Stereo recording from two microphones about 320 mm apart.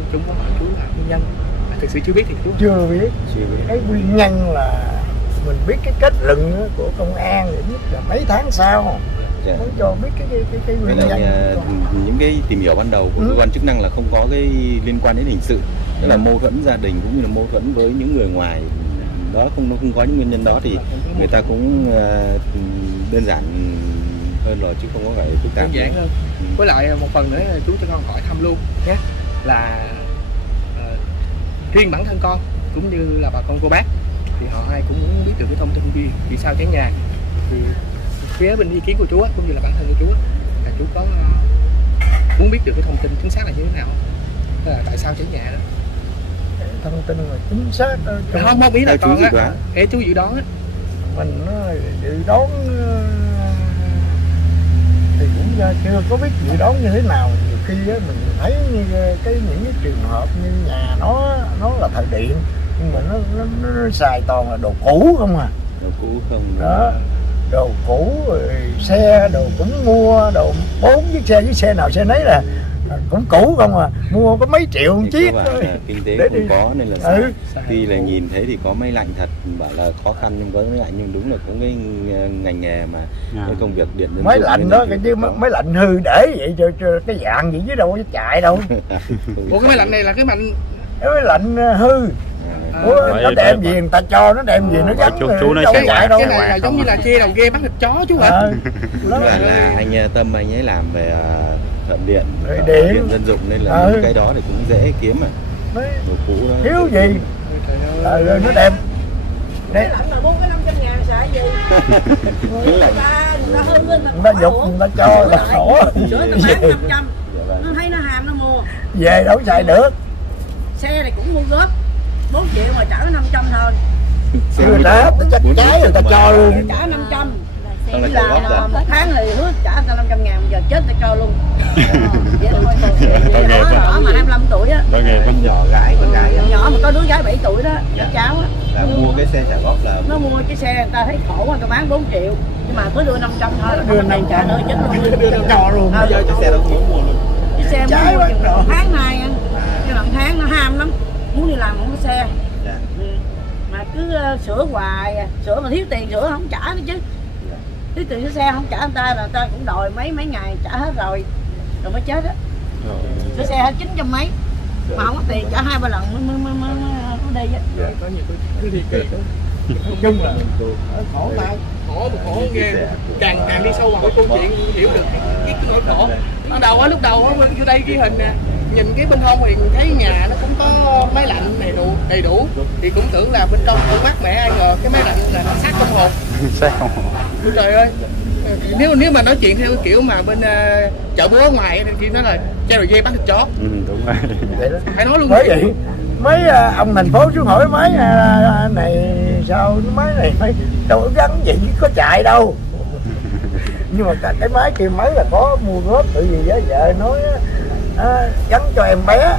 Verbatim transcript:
Chúng có hỏi chú là nguyên nhân, à, thực sự chưa biết thì chú chưa biết. Chưa biết. Cái nguyên nhân là mình biết cái kết luận của công an để biết là mấy tháng sau dạ. Muốn cho biết cái cái cái, cái nguyên nhân. Là, những cái tìm hiểu ban đầu của ừ. cơ quan chức năng là không có cái liên quan đến hình sự, tức là mâu thuẫn gia đình cũng như là mâu thuẫn với những người ngoài đó, không nó không có những nguyên nhân đó thì người ta cũng uh, đơn giản hơn rồi chứ không có phải phức tạp. Đơn giản hơn. Ừ. Với lại một phần nữa là chú cho con hỏi thăm luôn nhé, là uh, riêng bản thân con cũng như là bà con cô bác thì họ ai cũng muốn biết được cái thông tin vì vì sao cháy nhà. Thì phía bên ý kiến của chú á, cũng như là bản thân của chú á, là chú có uh, muốn biết được cái thông tin chính xác là như thế nào, là tại sao cháy nhà đó. Thông tin là chính xác đó. Không, không ý là con á, cái chú dự đoán á. Mình dự đoán thì cũng chưa có biết dự đoán như thế nào. Nhiều khi á, mình thấy như cái những cái trường hợp như nhà nó nó là thợ điện nhưng mà nó nó, nó xài toàn là đồ cũ không à. Đồ cũ không đó. Đồ cũ rồi xe đồ cũng mua đồ bốn chiếc xe với xe nào xe nấy là cũng cũ không à, mua có mấy triệu một chiếc thôi. Kinh tế không có nên là ừ. Tuy là nhìn thấy thì có máy lạnh thật, bảo là khó khăn nhưng có máy lạnh, nhưng đúng là cũng cái ngành nghề mà à. Cái công việc điện máy lạnh đó cái chứ máy lạnh hư để vậy cho, cho cái dạng gì chứ đâu có chạy đâu. Ủa cái máy lạnh này là cái mạnh cái máy lạnh hư. À, ủa nó đem gì người ta cho nó đem gì à, nó gắn chú, chú nó chạy chạy đâu. Cái này là giống như là chia đầu ghe bắt thịt chó chú hả? À, đó là, là anh Tâm anh ấy làm về thợ điện, điện, điện dân dụng nên là ừ. Cái đó thì cũng dễ kiếm mà. Đồ cũ đó. Thiếu gì? Trời ơi nó đem. Đấy. Mà bốn cái năm trăm ngàn xài gì? Người ta người ta hư lên người ta dục người ta cho là khổ. Sữa nó bán năm trăm. Nó thấy nó hàm nó mua. Về đâu xài được. Xe này cũng mua góp bốn triệu mà trả nó năm trăm thôi. Người ta chắc trái người ta cho luôn. Trả năm trăm. Là, là một tháng thì hứa trả người ta năm trăm ngàn, giờ chết ta cho luôn. Vậy thôi. Vậy đó nhỏ mà hai mươi lăm tuổi á. Con nhỏ gái con gái. Nhỏ mà có đứa gái bảy tuổi đó, dạ. Cháu á. Là mua cái xe trả góp là nó mua cái xe người ta thấy khổ quá, người ta bán bốn triệu nhưng mà mới đưa năm trăm thôi là không này trả nữa chết luôn. Đưa năm cho luôn. Giờ cái xe đó cũng mua luôn. Cái xe trái mua tháng này anh. Cái đoạn tháng nó ham lắm. Muốn đi làm không có xe. Dạ. Mà cứ sửa hoài, sửa mà thiếu tiền sửa không trả nữa chứ. Thiếu tiền cái xe không trả người ta là người ta cũng đòi mấy mấy ngày trả hết rồi rồi mới chết á. Cái xe hết chín trăm mấy mà không có tiền trả hai ba lần mới mới mới mới, mới đi á. Dạ. Có nhiều cái gì kỳ đó. Nói chung là khổ tay khổ mà khổ ghê, càng càng đi sâu vào cái câu chuyện hiểu được cái cái nỗi khổ. Ban đầu á, lúc đầu á bên dưới đây cái hình nè, nhìn cái bên hông thì thấy nhà nó cũng có máy lạnh đầy đủ đầy đủ thì cũng tưởng là bên trong cũng mát mẻ, ai ngờ cái máy lạnh là nó sát trong hồn. Sát trong hồn. Trời ơi, nếu nếu mà nói chuyện theo kiểu mà bên uh, chợ búa ngoài thì nó là treo đầu dây bán thịt chó. Ừ, đúng rồi. Vậy đó. Phải nói luôn vậy. Vậy mấy uh, ông thành phố xuống hỏi máy uh, này sao cái máy này phải đâu gắn gì có chạy đâu. Nhưng mà cái máy kia máy là có mua góp tự gì với vợ nói à, gắn cho em bé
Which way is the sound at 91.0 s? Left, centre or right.
Centre.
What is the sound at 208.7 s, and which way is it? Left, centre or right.
Speech, centre.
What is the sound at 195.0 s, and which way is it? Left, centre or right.
Speech, left.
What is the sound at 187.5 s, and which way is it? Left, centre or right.
Speech, left.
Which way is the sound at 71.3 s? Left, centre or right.
Centre.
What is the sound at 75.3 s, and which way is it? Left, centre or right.
Speech, right.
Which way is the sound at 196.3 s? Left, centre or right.
Centre.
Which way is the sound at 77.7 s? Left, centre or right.
Right.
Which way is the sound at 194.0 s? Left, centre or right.
Centre.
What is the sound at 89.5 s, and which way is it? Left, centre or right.
A man's voice, left.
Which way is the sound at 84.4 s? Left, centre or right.
Centre.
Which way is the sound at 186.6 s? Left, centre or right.
Centre.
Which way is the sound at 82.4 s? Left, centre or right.
Right.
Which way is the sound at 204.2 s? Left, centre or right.
Centre.